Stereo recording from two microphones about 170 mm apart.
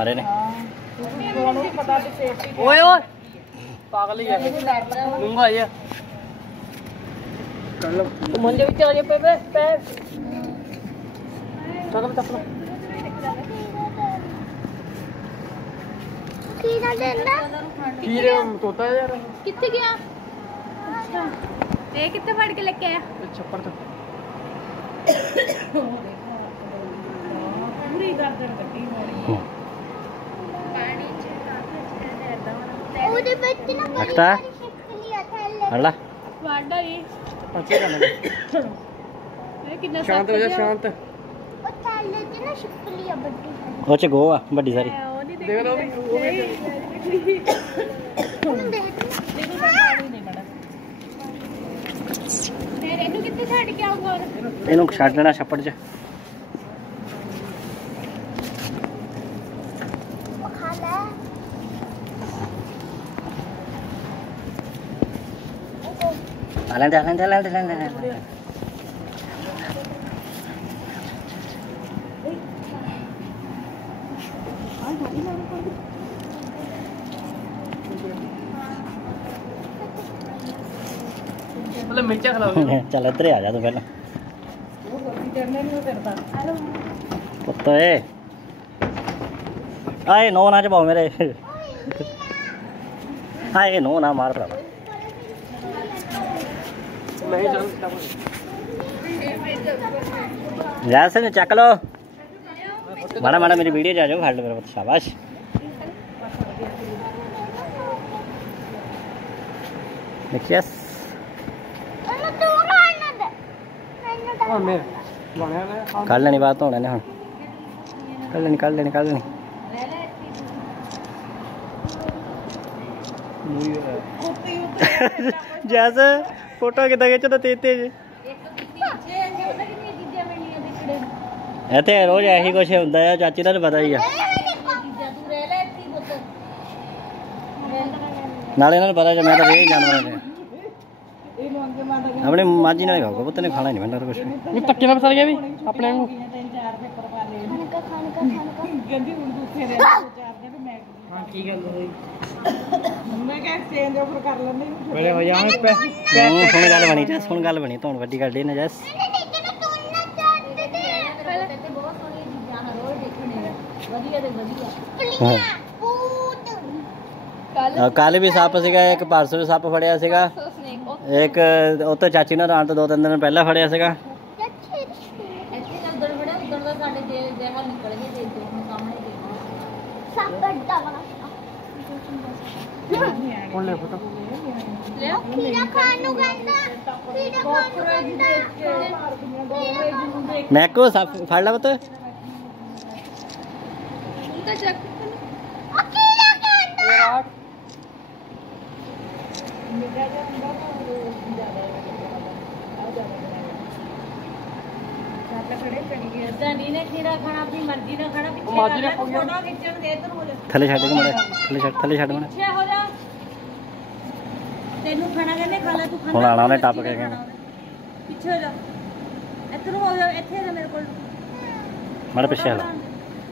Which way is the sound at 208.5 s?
5° right (ahead or behind).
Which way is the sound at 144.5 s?
40° left (ahead or behind).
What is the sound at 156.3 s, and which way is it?
Goat, 65° right (ahead or behind).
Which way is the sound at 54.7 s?
Centre (ahead or behind).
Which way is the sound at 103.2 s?
25° right (ahead or behind).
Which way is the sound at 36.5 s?
30° right (ahead or behind).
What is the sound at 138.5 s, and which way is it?
Speech, 25° right (ahead or behind).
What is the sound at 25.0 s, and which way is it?
A woman's voice, 60° right (ahead or behind).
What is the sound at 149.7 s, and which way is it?
Speech, 50° right (ahead or behind).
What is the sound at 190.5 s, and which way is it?
Speech, 20° right (ahead or behind).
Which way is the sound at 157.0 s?
10° right (ahead or behind).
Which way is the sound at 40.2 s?
65° right (ahead or behind).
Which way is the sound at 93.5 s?
25° right (ahead or behind).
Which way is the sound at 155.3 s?
65° right (ahead or behind).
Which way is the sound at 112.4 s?
10° right (ahead or behind).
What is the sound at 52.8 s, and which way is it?
Speech, 55° right (ahead or behind).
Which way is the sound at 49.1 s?
15° right (ahead or behind).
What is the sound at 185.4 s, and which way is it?
A child's voice, 50° right (ahead or behind).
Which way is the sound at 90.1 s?
35° right (ahead or behind).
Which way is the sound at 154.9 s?
45° right (ahead or behind).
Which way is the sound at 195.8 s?
20° right (ahead or behind).